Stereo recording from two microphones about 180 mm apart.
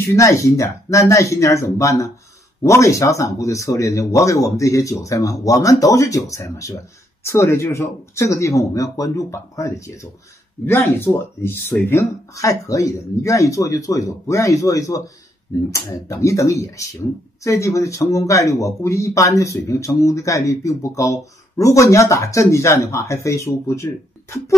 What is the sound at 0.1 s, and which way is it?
Speech, 15° left (ahead or behind).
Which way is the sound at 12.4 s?
20° left (ahead or behind).